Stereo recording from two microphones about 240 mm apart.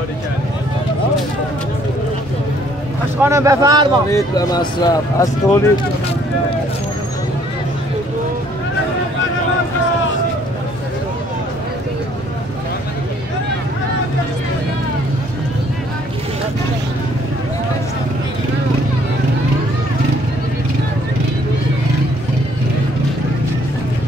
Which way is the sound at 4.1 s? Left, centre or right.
Centre.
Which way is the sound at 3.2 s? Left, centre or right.
Centre.